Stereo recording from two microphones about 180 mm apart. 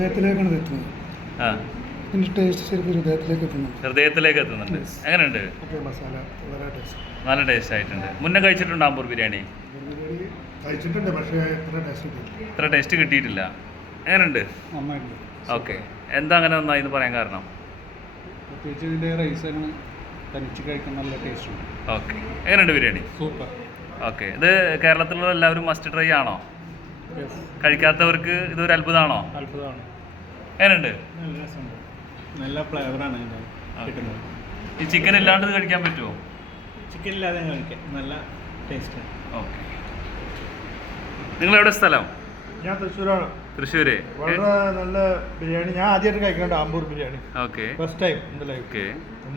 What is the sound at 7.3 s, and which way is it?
A man's voice, 5° right (ahead or behind).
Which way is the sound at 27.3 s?
10° right (ahead or behind).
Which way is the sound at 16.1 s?
10° right (ahead or behind).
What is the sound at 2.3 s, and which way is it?
A man's voice, 5° right (ahead or behind).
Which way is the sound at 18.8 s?
20° right (ahead or behind).